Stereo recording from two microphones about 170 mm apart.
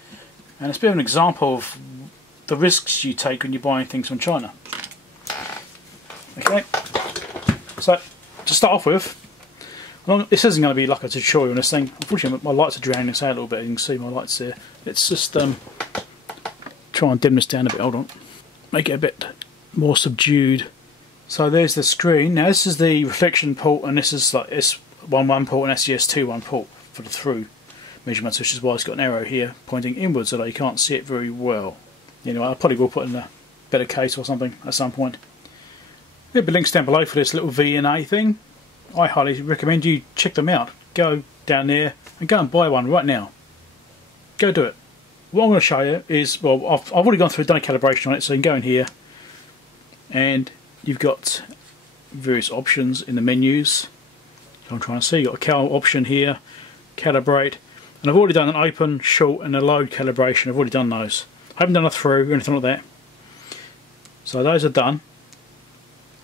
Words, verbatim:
And it's a bit of an example of the risks you take when you're buying things from China. Okay, so to start off with, well, this isn't going to be like a tutorial on this thing. Unfortunately my lights are drowning this out a little bit. You can see my lights here. Let's just um, try and dim this down a bit. Hold on, make it a bit more subdued. So there's the screen. Now this is the reflection port, and this is like S one one port and S E S two one port for the through measurements, which is why it's got an arrow here pointing inwards, although you can't see it very well. Anyway, I'll probably will put in a better case or something at some point. There'll be links down below for this little V N A thing. I highly recommend you check them out. Go down there and go and buy one right now. Go do it. What I'm going to show you is, well, I've, I've already gone through, done a calibration on it, so you can go in here and you've got various options in the menus. So I'm trying to see, you've got a cal option here, calibrate, and I've already done an open, short and a load calibration. I've already done those. I haven't done a through or anything like that. So those are done.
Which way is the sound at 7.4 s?
15° left (ahead or behind).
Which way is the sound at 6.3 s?
15° left (ahead or behind).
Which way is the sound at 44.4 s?
20° left (ahead or behind).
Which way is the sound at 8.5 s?
20° left (ahead or behind).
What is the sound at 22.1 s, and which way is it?
Speech, 20° left (ahead or behind).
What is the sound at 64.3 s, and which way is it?
Speech, 20° left (ahead or behind).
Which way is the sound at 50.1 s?
25° left (ahead or behind).